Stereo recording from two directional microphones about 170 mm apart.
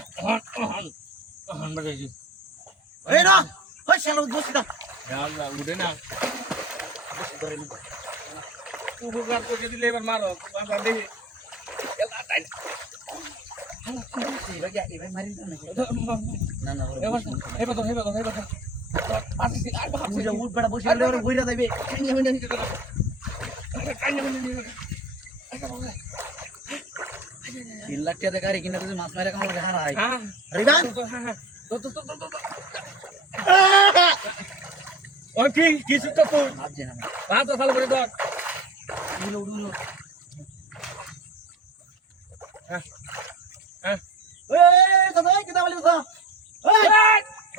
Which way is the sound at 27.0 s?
10° right (ahead or behind).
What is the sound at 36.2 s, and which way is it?
Speech, 10° right (ahead or behind).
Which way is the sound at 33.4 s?
5° left (ahead or behind).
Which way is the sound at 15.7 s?
5° right (ahead or behind).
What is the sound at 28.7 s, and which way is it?
Speech, 15° right (ahead or behind).